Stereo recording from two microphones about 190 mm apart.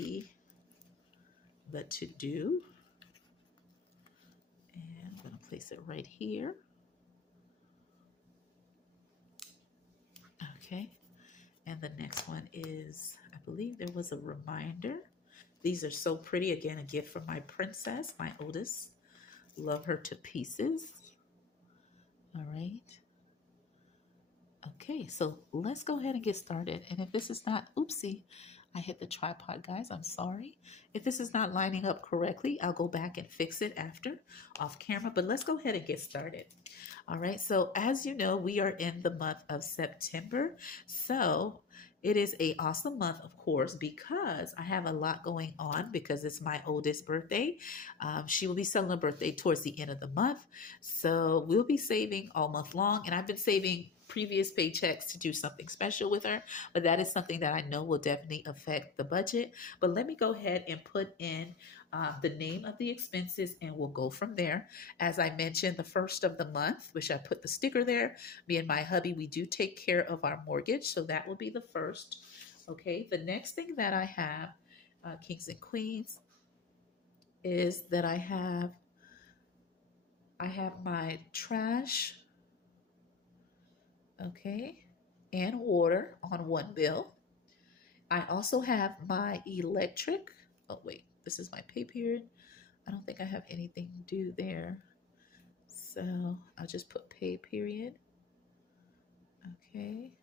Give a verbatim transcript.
the to-do. And I'm going to place it right here. Okay. And the next one is, I believe there was a reminder. These are so pretty. Again, a gift from my princess, my oldest. Love her to pieces. All right. Okay, so let's go ahead and get started. And if this is not, oopsie, I hit the tripod, guys. I'm sorry. If this is not lining up correctly, I'll go back and fix it after off camera. But let's go ahead and get started. All right, so as you know, we are in the month of September. So it is an awesome month, of course, because I have a lot going on because it's my oldest birthday. Um, she will be celebrating her birthday towards the end of the month. So we'll be saving all month long. And I've been saving previous paychecks to do something special with her, but that is something that I know will definitely affect the budget. But let me go ahead and put in uh, the name of the expenses and we'll go from there. As I mentioned, the first of the month, which I put the sticker there, me and my hubby, we do take care of our mortgage. So that will be the first. Okay. The next thing that I have, uh, kings and queens, is that I have, I have my trash, okay, and water on one bill. I also have my electric. Oh, wait, this is my pay period. I don't think I have anything due there. So I'll just put pay period. Okay,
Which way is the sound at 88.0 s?
55° left (ahead or behind).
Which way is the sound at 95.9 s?
50° left (ahead or behind).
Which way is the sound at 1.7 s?
50° left (ahead or behind).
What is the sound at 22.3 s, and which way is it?
A woman's voice, 35° left (ahead or behind).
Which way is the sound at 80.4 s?
50° left (ahead or behind).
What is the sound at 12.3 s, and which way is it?
Speech, 45° left (ahead or behind).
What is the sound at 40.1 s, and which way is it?
Speech, 50° left (ahead or behind).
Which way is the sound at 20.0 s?
40° left (ahead or behind).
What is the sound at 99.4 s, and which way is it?
Speech, 50° left (ahead or behind).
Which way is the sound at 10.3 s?
40° left (ahead or behind).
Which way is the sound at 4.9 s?
45° left (ahead or behind).